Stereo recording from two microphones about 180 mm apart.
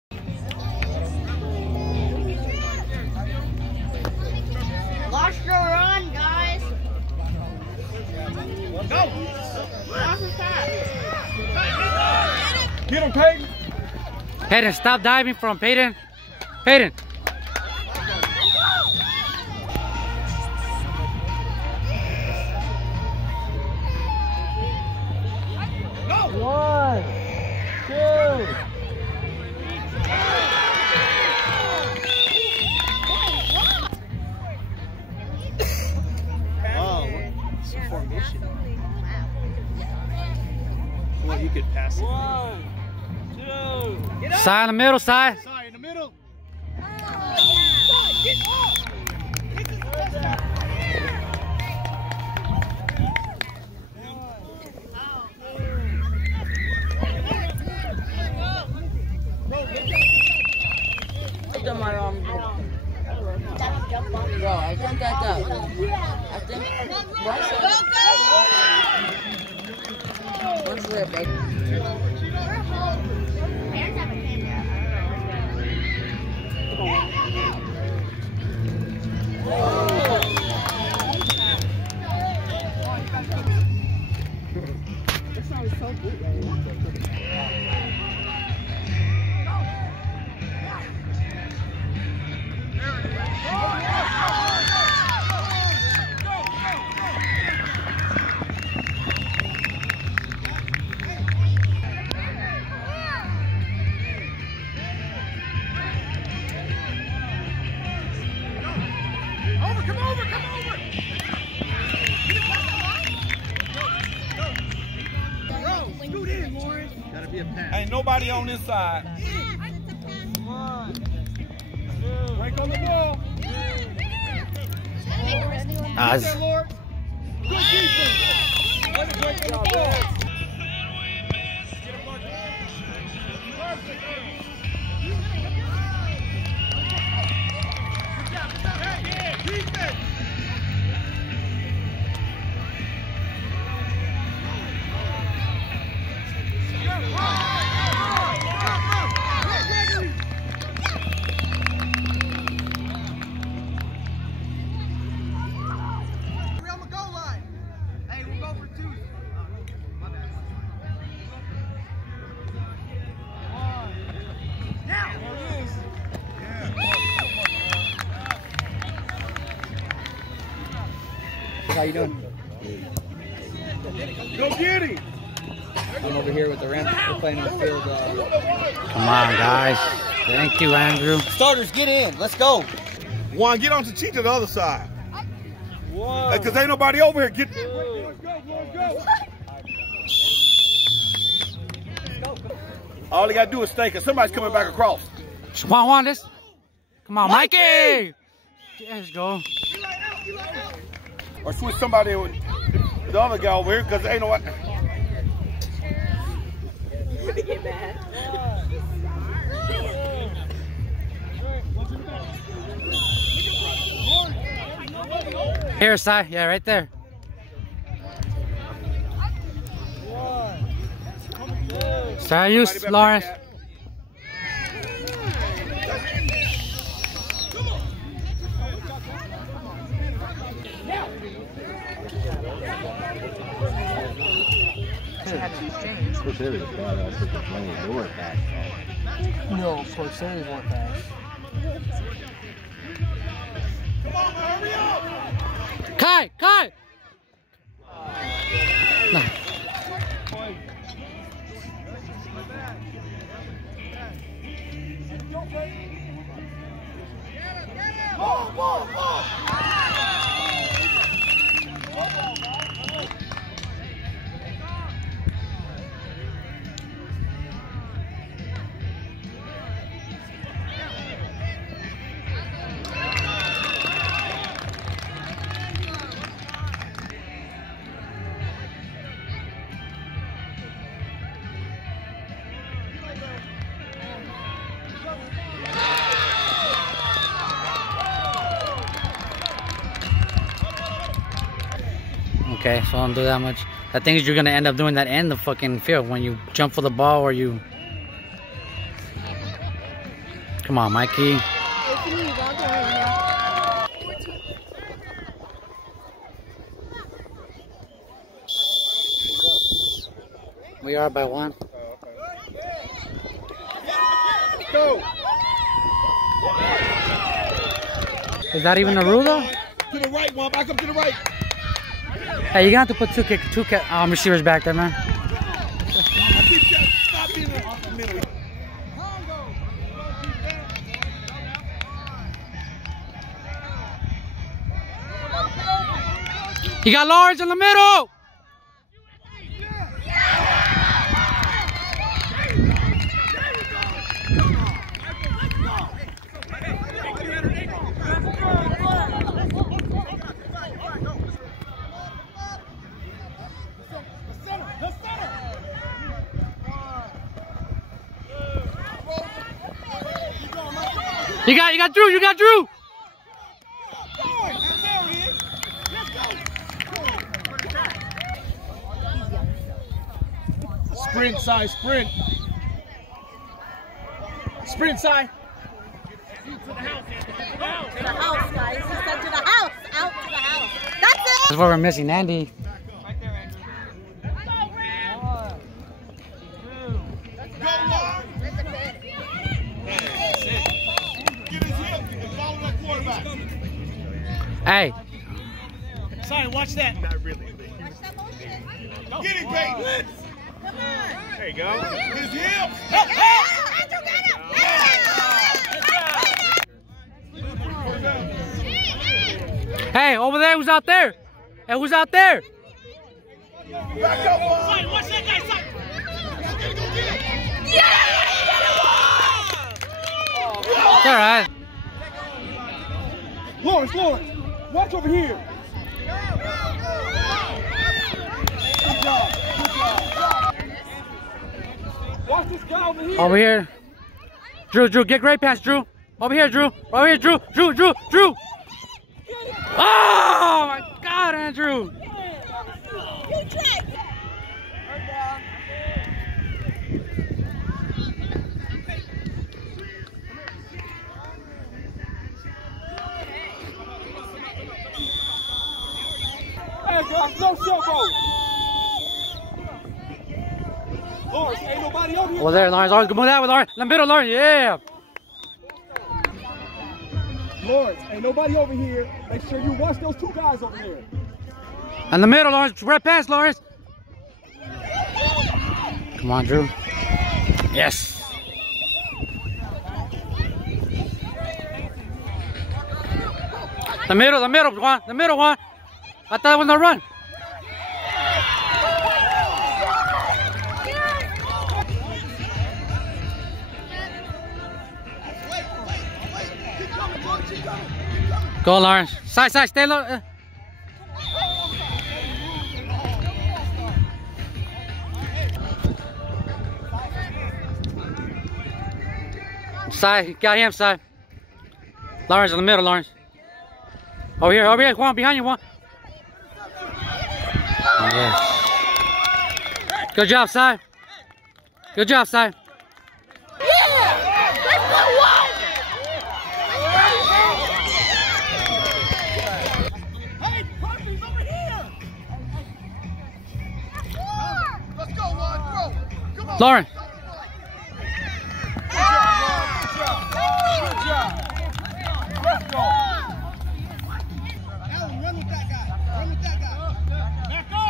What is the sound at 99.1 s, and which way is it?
Run, 55° left (ahead or behind).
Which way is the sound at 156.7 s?
20° right (ahead or behind).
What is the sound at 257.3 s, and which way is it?
Vehicle, 45° right (ahead or behind).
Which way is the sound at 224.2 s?
55° right (ahead or behind).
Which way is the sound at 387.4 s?
50° right (ahead or behind).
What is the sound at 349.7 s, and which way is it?
Run, 50° right (ahead or behind).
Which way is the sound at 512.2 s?
10° left (ahead or behind).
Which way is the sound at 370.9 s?
55° right (ahead or behind).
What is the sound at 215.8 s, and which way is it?
Speech, 10° left (ahead or behind).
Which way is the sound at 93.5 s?
10° left (ahead or behind).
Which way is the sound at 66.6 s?
45° right (ahead or behind).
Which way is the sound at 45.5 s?
50° left (ahead or behind).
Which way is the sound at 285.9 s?
30° right (ahead or behind).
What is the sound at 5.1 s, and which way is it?
Vehicle, 40° right (ahead or behind).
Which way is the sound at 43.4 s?
35° left (ahead or behind).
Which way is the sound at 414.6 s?
40° left (ahead or behind).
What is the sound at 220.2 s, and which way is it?
Music, 45° left (ahead or behind).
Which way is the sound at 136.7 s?
25° right (ahead or behind).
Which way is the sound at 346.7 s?
40° right (ahead or behind).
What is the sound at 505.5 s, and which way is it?
Music, 55° left (ahead or behind).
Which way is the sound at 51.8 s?
45° right (ahead or behind).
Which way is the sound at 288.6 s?
15° right (ahead or behind).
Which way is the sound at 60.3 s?
30° right (ahead or behind).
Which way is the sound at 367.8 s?
50° left (ahead or behind).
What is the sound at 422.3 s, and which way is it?
Music, 25° left (ahead or behind).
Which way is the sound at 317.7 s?
25° right (ahead or behind).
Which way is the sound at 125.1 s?
40° left (ahead or behind).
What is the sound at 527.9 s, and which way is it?
Run, 15° right (ahead or behind).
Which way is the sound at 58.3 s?
35° right (ahead or behind).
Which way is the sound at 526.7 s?
50° left (ahead or behind).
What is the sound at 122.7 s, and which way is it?
Vehicle, 55° left (ahead or behind).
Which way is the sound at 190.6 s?
30° left (ahead or behind).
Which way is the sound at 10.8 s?
45° left (ahead or behind).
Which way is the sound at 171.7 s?
50° left (ahead or behind).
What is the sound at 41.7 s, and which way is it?
Speech, 45° left (ahead or behind).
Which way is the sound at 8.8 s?
65° left (ahead or behind).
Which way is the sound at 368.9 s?
40° right (ahead or behind).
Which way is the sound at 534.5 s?
5° left (ahead or behind).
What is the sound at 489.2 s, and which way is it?
Run, 45° right (ahead or behind).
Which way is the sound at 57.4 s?
50° right (ahead or behind).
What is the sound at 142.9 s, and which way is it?
Music, 60° left (ahead or behind).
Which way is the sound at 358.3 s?
35° right (ahead or behind).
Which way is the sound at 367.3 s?
50° left (ahead or behind).